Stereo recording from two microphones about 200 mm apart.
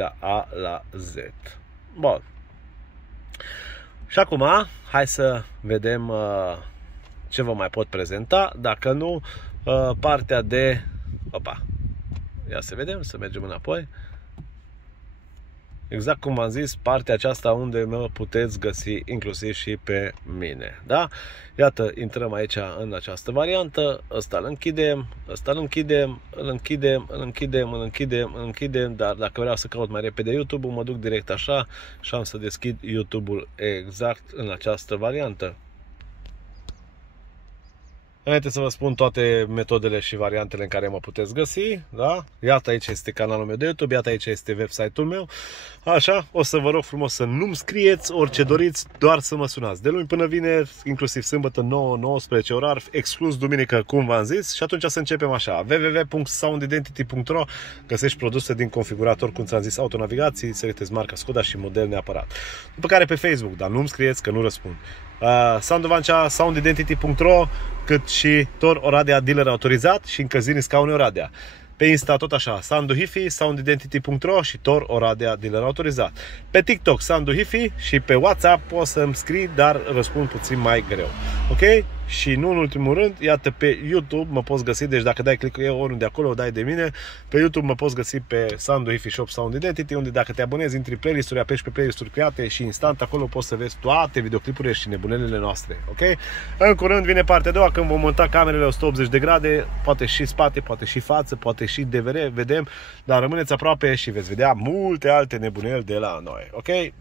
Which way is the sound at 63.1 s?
Centre (ahead or behind).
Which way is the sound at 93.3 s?
5° right (ahead or behind).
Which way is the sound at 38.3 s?
5° right (ahead or behind).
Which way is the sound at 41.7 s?
10° right (ahead or behind).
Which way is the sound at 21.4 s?
5° left (ahead or behind).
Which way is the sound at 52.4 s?
5° right (ahead or behind).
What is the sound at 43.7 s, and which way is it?
Speech, 5° right (ahead or behind).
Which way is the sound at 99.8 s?
Centre (ahead or behind).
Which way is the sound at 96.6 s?
5° left (ahead or behind).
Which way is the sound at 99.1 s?
35° right (ahead or behind).